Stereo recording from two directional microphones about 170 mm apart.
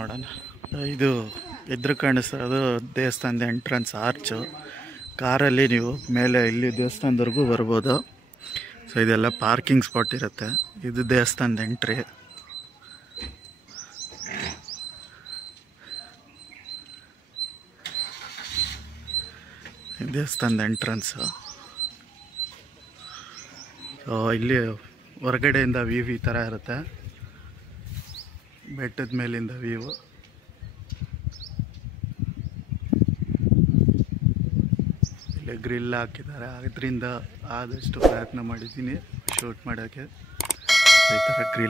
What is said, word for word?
ನೋಡೋಣ. ಇದು ಎದುರು ಕಾಣಿಸೋದು ದೇವಸ್ಥಾನದ ಎಂಟ್ರೆನ್ಸ್ ಆರ್ಚು. ಕಾರಲ್ಲಿ ನೀವು ಮೇಲೆ ಇಲ್ಲಿ ದೇವಸ್ಥಾನದವರೆಗೂ ಬರ್ಬೋದು. ಸೊ ಇದೆಲ್ಲ ಪಾರ್ಕಿಂಗ್ ಸ್ಪಾಟ್ ಇರುತ್ತೆ. ಇದು ದೇವಸ್ಥಾನದ ಎಂಟ್ರಿ. ದೇವಸ್ಥಾನದ ಎಂಟ್ರೆನ್ಸು. ಸೊ ಇಲ್ಲಿ ಹೊರಗಡೆಯಿಂದ ವ್ಯೂ ಈ ಥರ ಇರುತ್ತೆ. ಬೆಟ್ಟದ ಮೇಲಿಂದ ವ್ಯೂ. ಇಲ್ಲಿ ಗ್ರಿಲ್ ಹಾಕಿದ್ದಾರೆ, ಅದರಿಂದ ಆದಷ್ಟು ಪ್ರಯತ್ನ ಮಾಡಿದ್ದೀನಿ ಶೂಟ್ ಮಾಡೋಕ್ಕೆ. ಈ ಥರ ಗ್ರಿಲ್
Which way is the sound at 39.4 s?
10° right (ahead or behind).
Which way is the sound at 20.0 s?
5° left (ahead or behind).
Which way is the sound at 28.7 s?
10° right (ahead or behind).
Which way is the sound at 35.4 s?
10° right (ahead or behind).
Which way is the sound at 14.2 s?
65° left (ahead or behind).